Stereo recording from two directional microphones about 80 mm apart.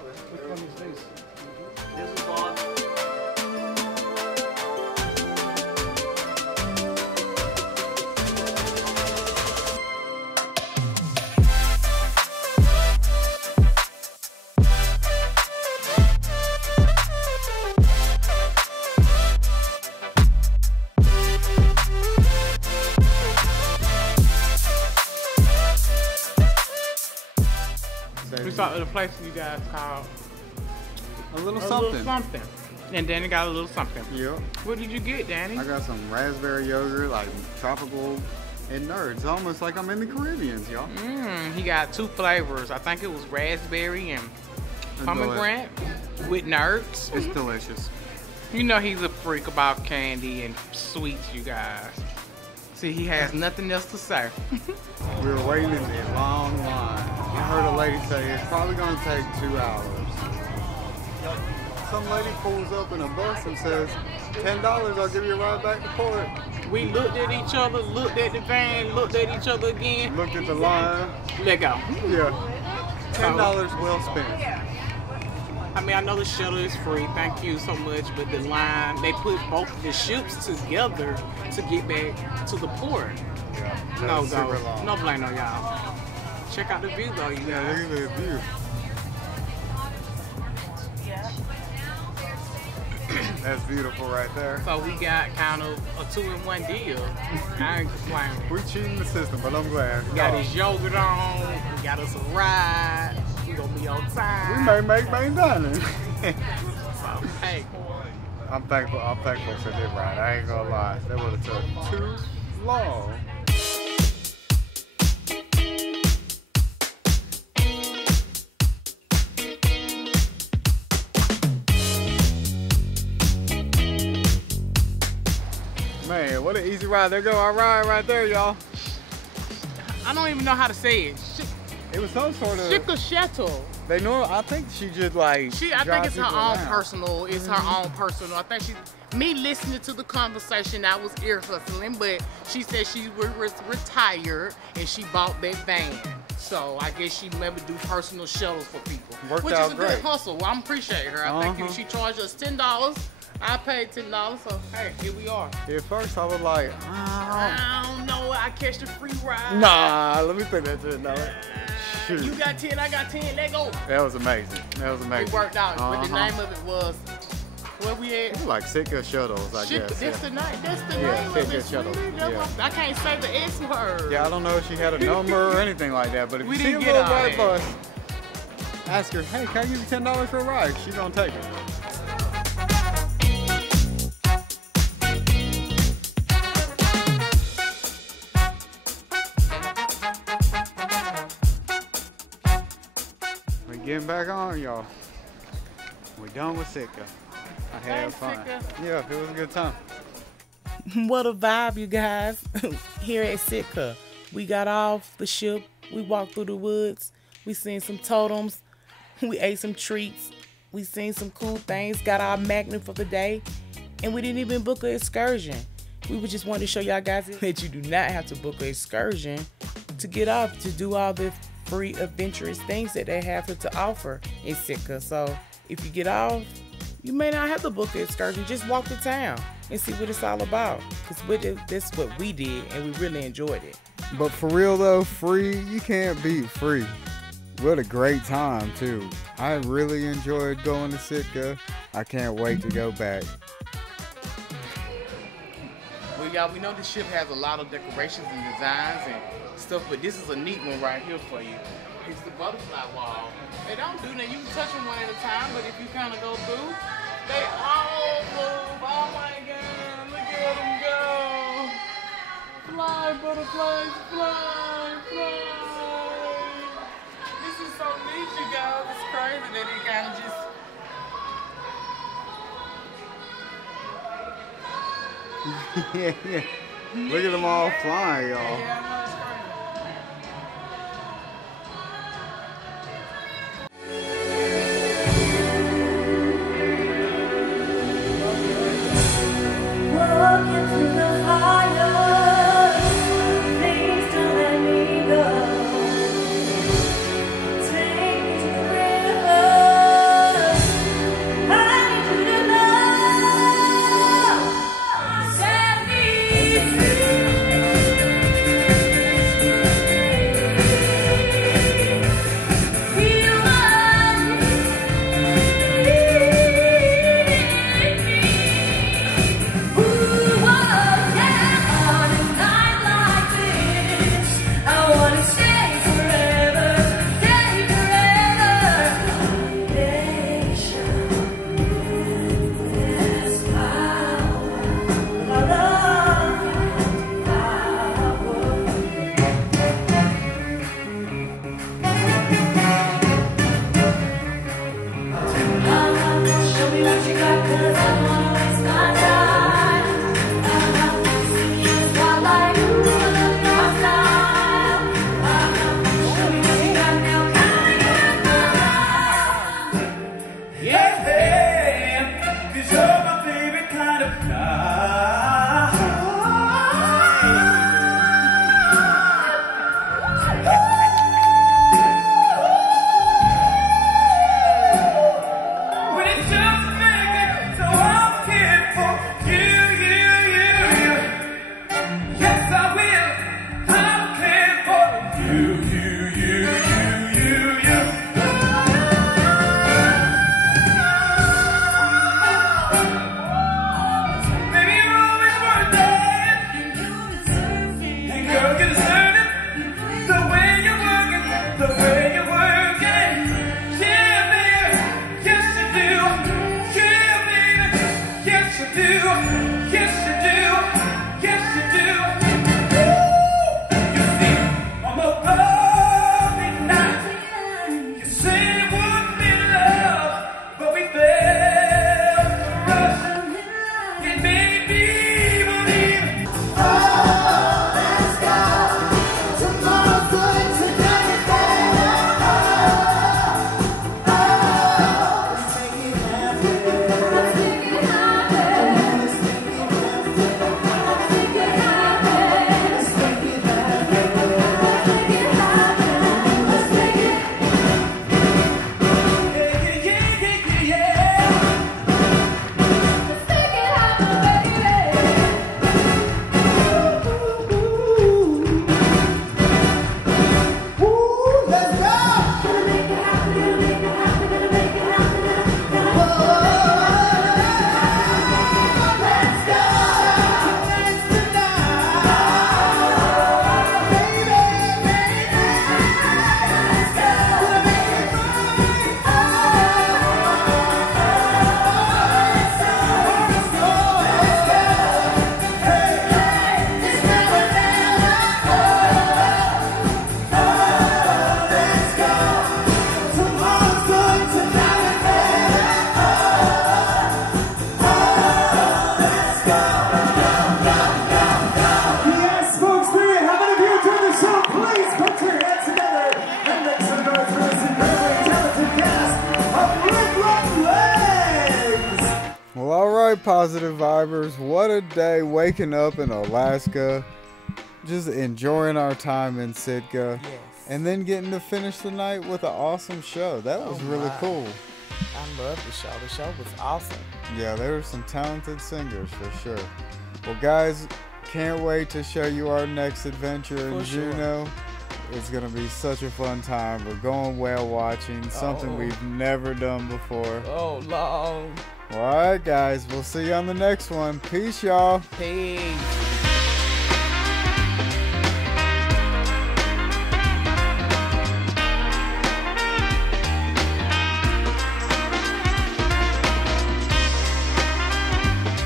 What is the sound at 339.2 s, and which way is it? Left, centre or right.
Music, centre.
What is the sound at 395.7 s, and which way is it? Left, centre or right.
Music, right.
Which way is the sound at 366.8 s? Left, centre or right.
Right.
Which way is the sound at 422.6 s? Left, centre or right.
Centre.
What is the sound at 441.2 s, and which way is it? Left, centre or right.
Music, right.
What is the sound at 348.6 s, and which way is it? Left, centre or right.
Music, right.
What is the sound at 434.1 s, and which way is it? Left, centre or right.
Music, right.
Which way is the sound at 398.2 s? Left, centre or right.
Centre.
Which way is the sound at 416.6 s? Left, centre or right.
Right.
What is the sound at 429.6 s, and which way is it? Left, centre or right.
Music, right.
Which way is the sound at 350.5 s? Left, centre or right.
Right.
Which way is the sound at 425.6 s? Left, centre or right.
Centre.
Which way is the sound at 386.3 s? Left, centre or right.
Right.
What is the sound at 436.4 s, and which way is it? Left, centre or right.
Music, right.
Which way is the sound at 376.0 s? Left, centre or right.
Centre.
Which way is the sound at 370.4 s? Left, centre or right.
Right.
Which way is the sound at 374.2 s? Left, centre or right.
Centre.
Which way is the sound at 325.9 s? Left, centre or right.
Right.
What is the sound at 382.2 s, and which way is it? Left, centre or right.
Music, right.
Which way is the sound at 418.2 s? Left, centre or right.
Right.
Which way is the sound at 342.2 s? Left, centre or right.
Right.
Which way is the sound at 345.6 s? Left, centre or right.
Right.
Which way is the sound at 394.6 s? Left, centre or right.
Centre.